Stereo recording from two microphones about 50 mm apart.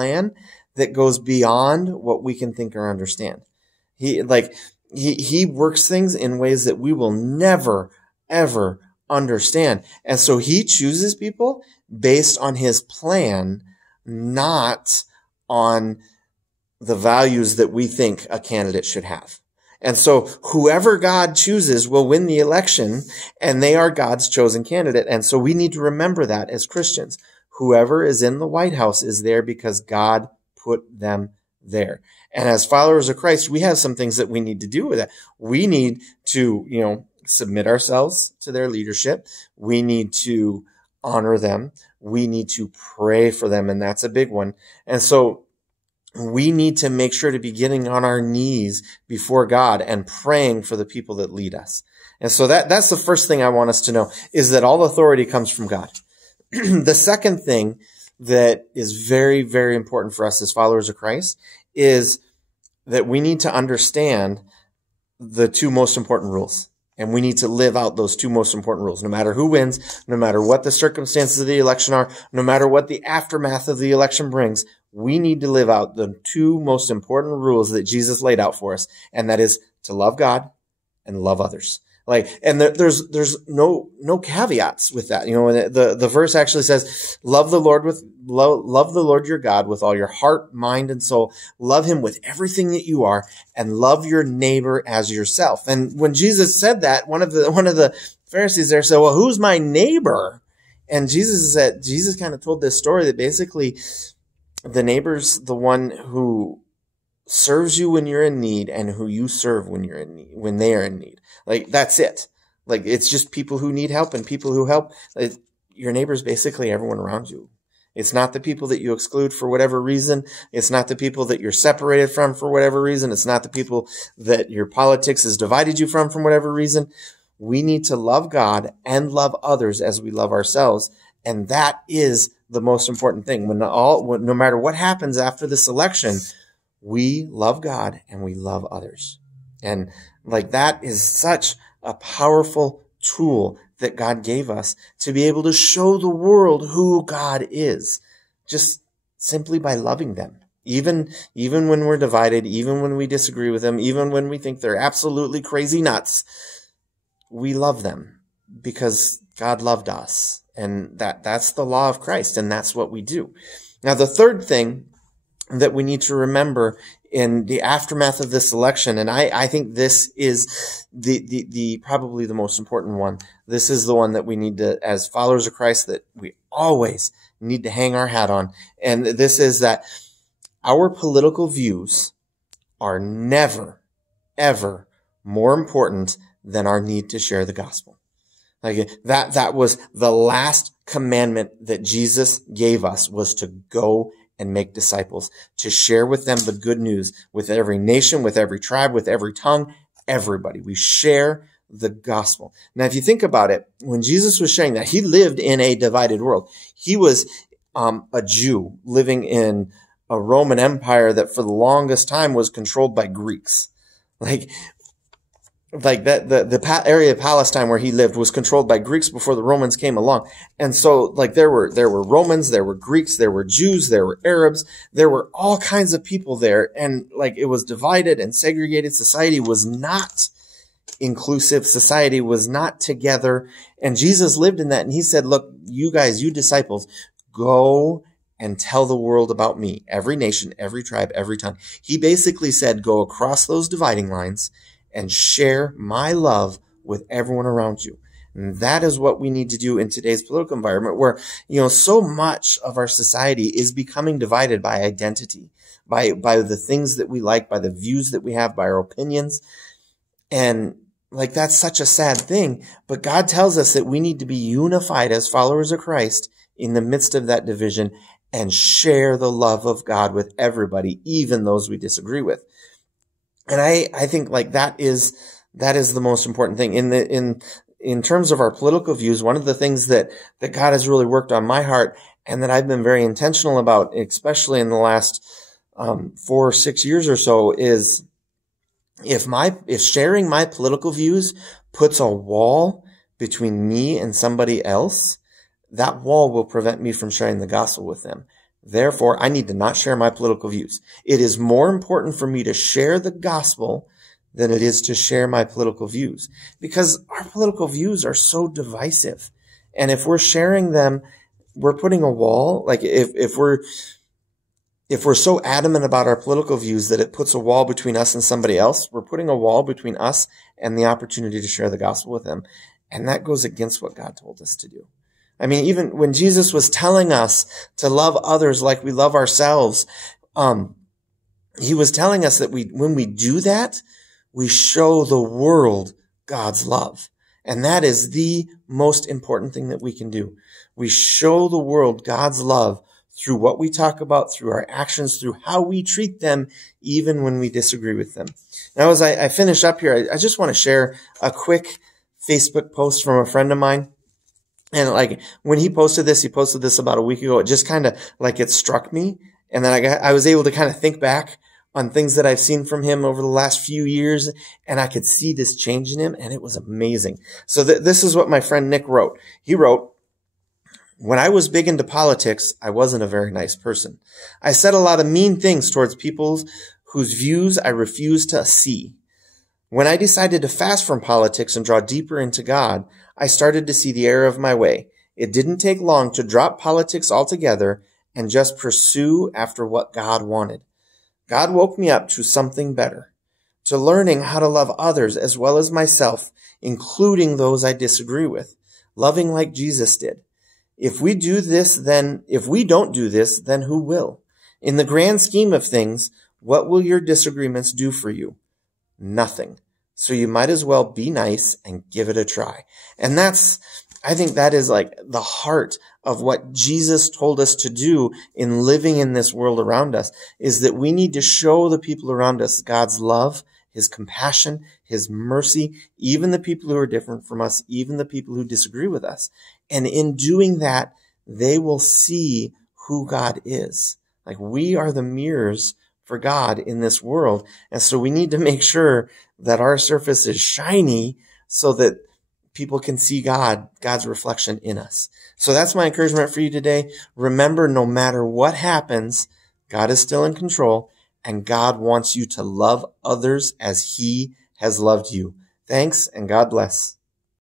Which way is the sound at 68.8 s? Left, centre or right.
Right.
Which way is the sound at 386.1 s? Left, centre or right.
Centre.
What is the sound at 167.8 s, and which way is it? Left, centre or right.
Speech, centre.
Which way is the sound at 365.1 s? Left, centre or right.
Right.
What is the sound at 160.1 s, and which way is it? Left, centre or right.
Speech, centre.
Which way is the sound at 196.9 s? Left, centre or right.
Right.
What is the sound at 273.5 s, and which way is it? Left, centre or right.
Speech, centre.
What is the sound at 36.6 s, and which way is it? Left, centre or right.
Speech, right.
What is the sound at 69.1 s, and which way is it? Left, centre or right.
Speech, right.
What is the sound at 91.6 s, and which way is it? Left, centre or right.
Speech, centre.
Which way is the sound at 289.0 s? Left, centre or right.
Right.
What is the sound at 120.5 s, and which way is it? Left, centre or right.
Speech, centre.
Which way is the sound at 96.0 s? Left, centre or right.
Right.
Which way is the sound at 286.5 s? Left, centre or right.
Right.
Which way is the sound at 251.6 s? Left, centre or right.
Centre.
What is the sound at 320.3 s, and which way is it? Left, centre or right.
Speech, centre.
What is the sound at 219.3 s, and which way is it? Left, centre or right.
Speech, right.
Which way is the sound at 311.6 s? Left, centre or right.
Right.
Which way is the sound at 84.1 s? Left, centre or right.
Right.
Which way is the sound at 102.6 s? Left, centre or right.
Centre.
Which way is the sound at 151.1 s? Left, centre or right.
Right.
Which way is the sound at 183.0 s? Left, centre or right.
Right.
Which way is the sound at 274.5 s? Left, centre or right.
Right.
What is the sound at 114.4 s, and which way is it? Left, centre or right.
Speech, centre.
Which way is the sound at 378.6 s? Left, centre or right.
Right.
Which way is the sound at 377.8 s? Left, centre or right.
Centre.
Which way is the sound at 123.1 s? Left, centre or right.
Centre.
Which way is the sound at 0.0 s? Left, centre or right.
Centre.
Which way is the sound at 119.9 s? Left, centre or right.
Right.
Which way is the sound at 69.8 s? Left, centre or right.
Centre.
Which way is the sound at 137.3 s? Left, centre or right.
Right.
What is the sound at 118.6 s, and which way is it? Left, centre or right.
Speech, centre.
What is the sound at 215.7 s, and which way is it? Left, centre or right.
Speech, right.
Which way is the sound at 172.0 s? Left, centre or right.
Right.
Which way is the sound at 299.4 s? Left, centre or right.
Right.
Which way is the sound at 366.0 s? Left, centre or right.
Right.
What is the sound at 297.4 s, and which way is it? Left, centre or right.
Speech, right.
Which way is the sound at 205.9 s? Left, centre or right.
Right.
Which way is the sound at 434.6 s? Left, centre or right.
Right.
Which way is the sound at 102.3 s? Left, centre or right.
Right.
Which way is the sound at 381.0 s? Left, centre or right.
Right.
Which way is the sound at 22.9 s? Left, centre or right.
Right.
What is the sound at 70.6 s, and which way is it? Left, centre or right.
Speech, right.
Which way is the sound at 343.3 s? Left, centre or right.
Centre.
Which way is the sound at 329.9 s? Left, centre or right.
Right.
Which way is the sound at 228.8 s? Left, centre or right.
Right.